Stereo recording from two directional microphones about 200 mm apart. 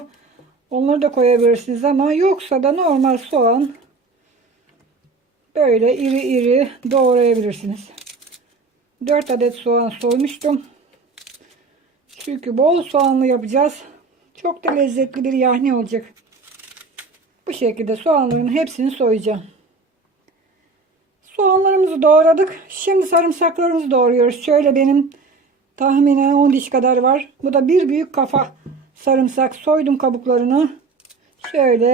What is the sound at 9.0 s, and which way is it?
Speech, 30° right (ahead or behind).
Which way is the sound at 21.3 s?
40° right (ahead or behind).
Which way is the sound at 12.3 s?
35° right (ahead or behind).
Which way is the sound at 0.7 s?
35° right (ahead or behind).